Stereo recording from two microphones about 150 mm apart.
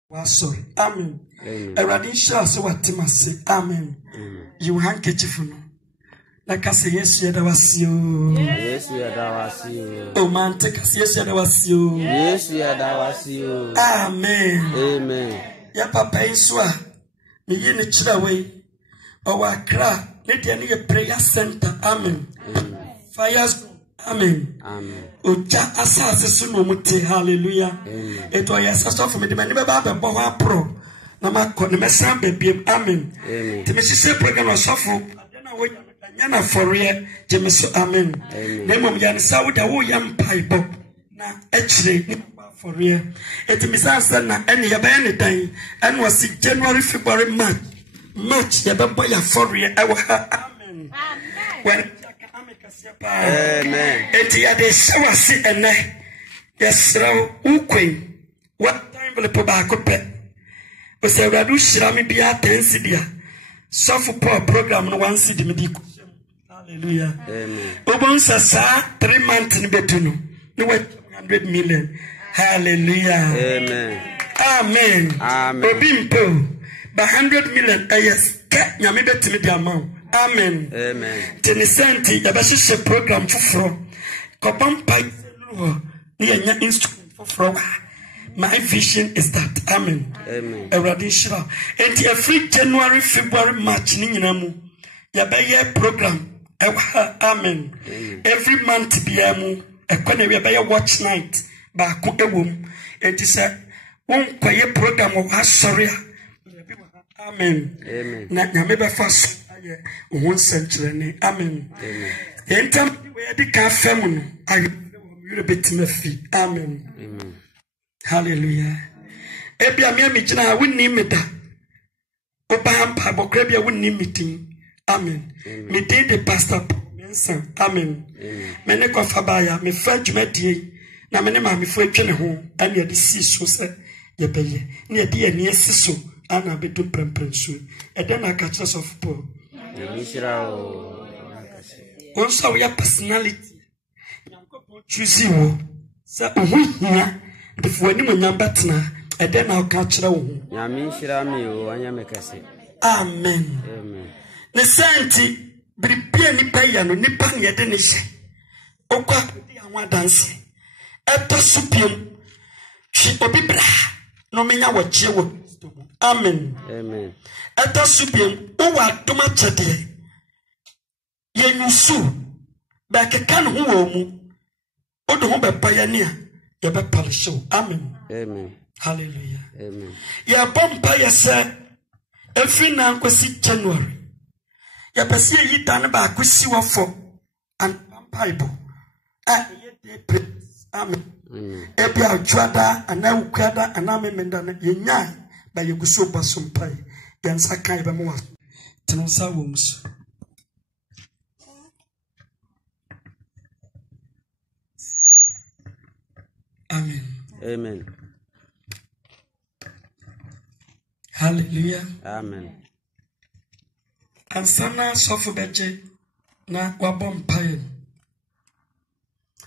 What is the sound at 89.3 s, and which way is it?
Beatboxing, 90° right.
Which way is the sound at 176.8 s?
60° right (ahead or behind).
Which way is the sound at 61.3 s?
80° right.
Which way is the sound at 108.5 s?
90° right.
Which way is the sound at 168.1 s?
35° right (ahead or behind).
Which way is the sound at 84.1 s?
75° right (ahead or behind).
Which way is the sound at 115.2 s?
90° right.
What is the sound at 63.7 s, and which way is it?
Beatboxing, 80° right.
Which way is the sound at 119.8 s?
90° right.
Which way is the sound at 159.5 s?
30° right (ahead or behind).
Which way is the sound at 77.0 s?
90° right.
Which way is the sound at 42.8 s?
45° right (ahead or behind).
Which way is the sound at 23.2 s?
35° right (ahead or behind).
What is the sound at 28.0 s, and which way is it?
Speech, 40° right (ahead or behind).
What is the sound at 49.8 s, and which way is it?
A man's voice, centre (ahead or behind).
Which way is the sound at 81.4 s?
90° right.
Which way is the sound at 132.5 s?
90° right.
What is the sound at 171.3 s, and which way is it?
Speech, 45° right (ahead or behind).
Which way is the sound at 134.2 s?
70° right (ahead or behind).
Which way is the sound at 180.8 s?
60° right (ahead or behind).